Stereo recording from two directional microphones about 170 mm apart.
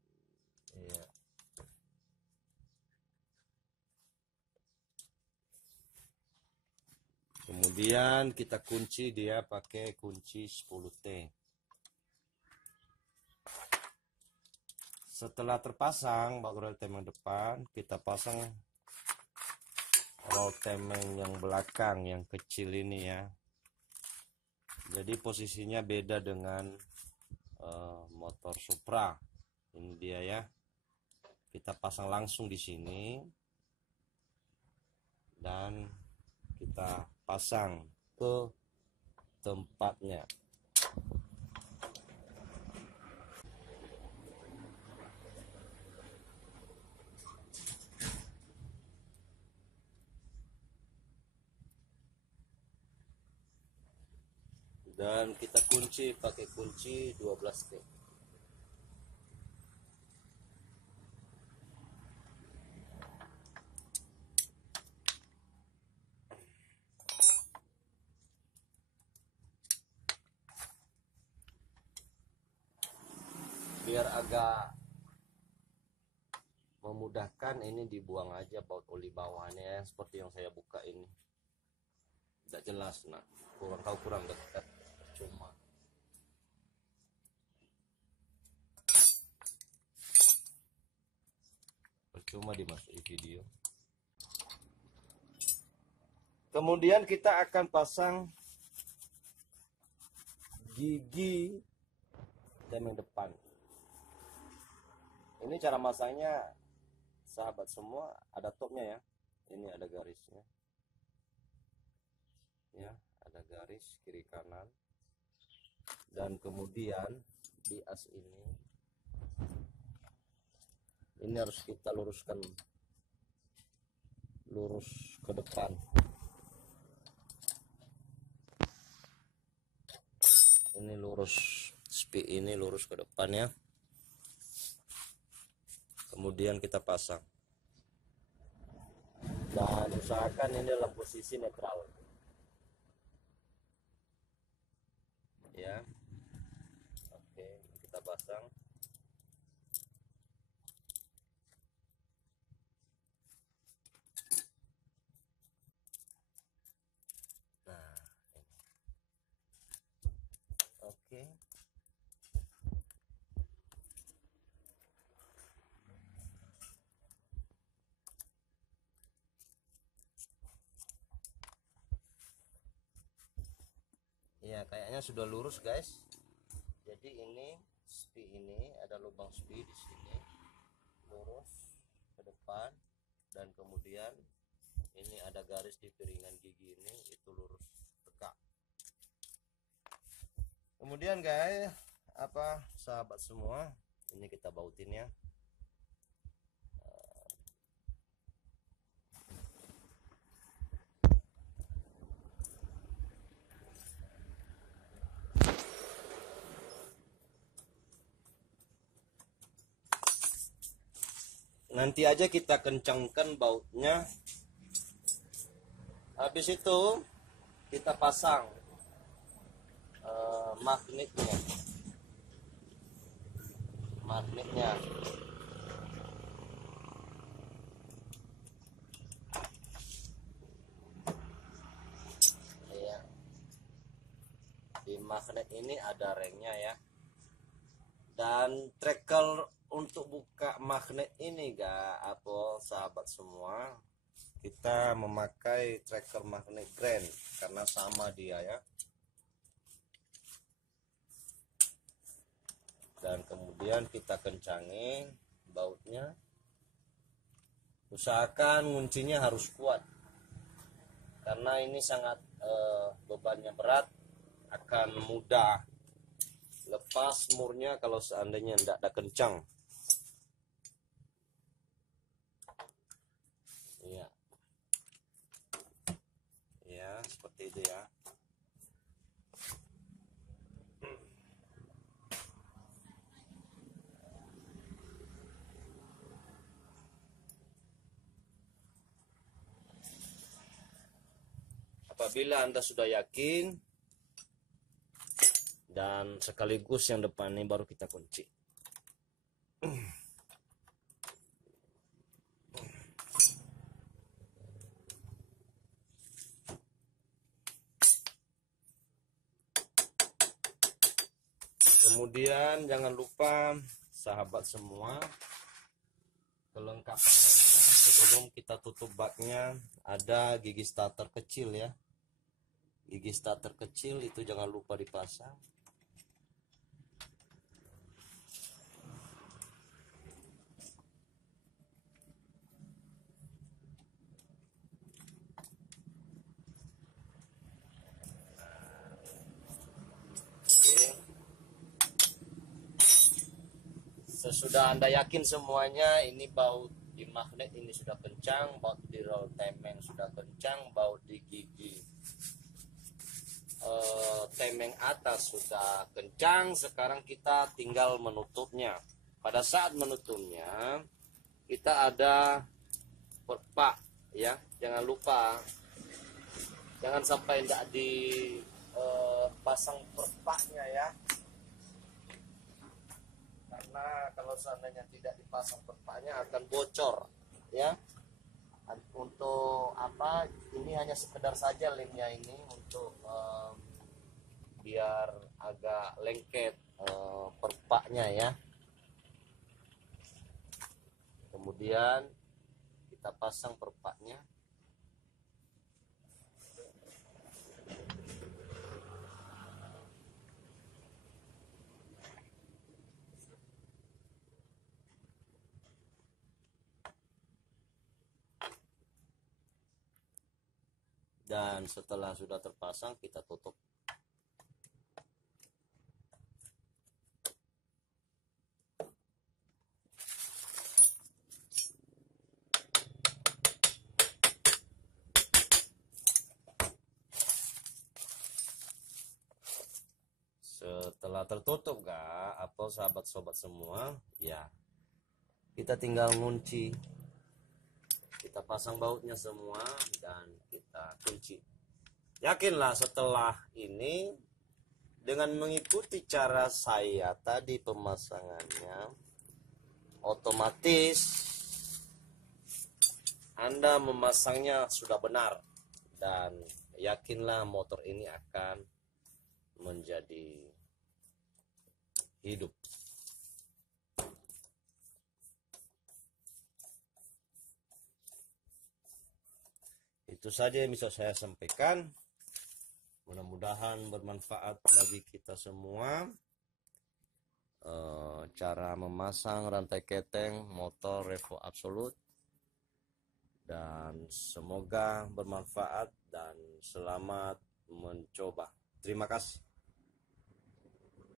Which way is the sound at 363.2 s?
35° right (ahead or behind).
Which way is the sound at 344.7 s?
40° right (ahead or behind).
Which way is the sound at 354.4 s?
40° right (ahead or behind).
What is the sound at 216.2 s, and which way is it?
Speech, 30° right (ahead or behind).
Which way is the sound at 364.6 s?
35° right (ahead or behind).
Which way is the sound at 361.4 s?
40° right (ahead or behind).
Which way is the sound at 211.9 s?
30° right (ahead or behind).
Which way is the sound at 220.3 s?
15° right (ahead or behind).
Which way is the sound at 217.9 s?
35° right (ahead or behind).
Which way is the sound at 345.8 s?
35° right (ahead or behind).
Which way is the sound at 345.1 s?
15° right (ahead or behind).